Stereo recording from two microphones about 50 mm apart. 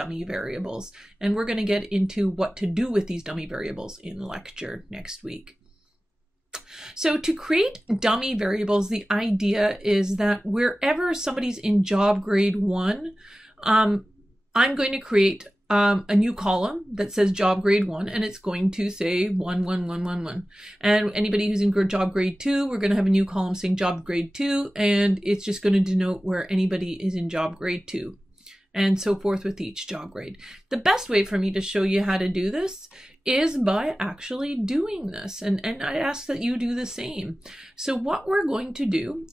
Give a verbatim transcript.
dummy variables. And we're going to get into what to do with these dummy variables in lecture next week. So to create dummy variables, the idea is that wherever somebody's in job grade one, um, I'm going to create um, a new column that says job grade one, and it's going to say one, one, one, one, one. And anybody who's in job grade two, we're going to have a new column saying job grade two, and it's just going to denote where anybody is in job grade two, and so forth with each job grade. The best way for me to show you how to do this is by actually doing this, and, and I ask that you do the same. So what we're going to do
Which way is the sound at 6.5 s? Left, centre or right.
Centre.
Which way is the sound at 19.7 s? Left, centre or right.
Centre.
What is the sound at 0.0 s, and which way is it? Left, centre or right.
Speech, centre.